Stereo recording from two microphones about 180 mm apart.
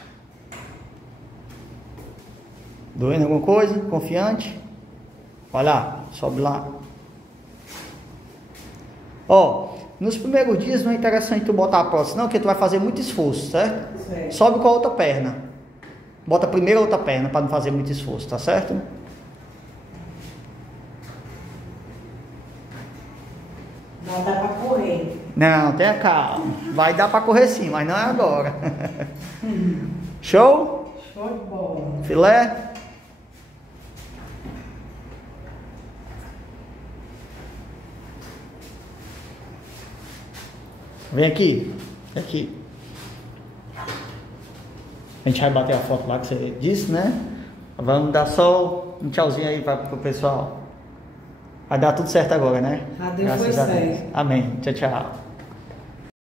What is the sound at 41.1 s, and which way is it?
A man's voice, 30° left (ahead or behind).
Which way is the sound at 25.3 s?
15° right (ahead or behind).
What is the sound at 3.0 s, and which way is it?
Speech, 5° right (ahead or behind).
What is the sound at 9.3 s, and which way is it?
Speech, 5° right (ahead or behind).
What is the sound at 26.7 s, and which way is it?
Speech, 15° right (ahead or behind).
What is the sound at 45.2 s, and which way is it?
A man's voice, 35° left (ahead or behind).